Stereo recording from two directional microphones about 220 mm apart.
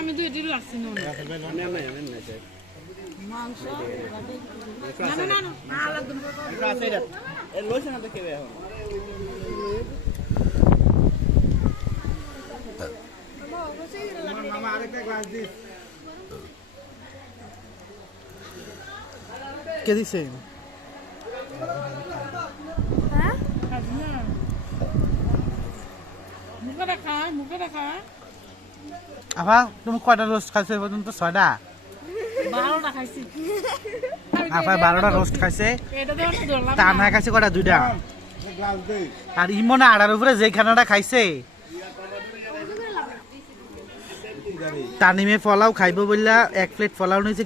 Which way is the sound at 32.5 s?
25° right (ahead or behind).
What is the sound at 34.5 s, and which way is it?
Speech, 15° right (ahead or behind).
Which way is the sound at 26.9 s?
35° right (ahead or behind).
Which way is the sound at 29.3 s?
5° right (ahead or behind).